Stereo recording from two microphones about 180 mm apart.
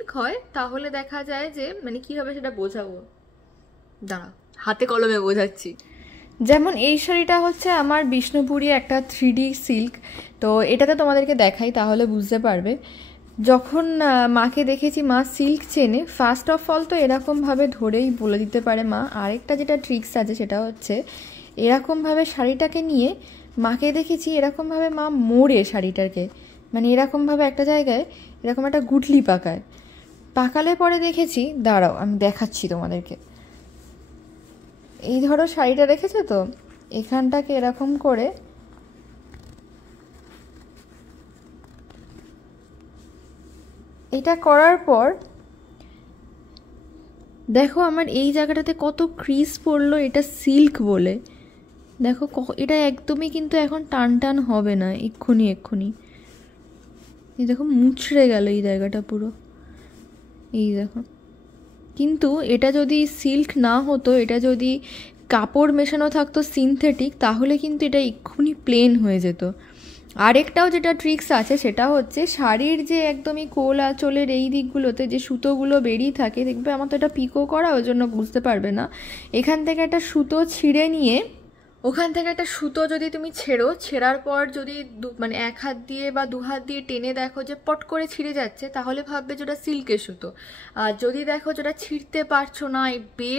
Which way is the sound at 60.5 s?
5° left (ahead or behind).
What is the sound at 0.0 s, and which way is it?
A woman's voice, 5° left (ahead or behind).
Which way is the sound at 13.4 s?
10° left (ahead or behind).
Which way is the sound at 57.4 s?
5° left (ahead or behind).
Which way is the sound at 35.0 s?
20° left (ahead or behind).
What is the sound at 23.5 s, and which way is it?
A woman's voice, 15° left (ahead or behind).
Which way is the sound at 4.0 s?
5° left (ahead or behind).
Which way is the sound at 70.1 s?
5° left (ahead or behind).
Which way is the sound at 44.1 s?
15° left (ahead or behind).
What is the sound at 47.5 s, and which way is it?
A woman's voice, 5° left (ahead or behind).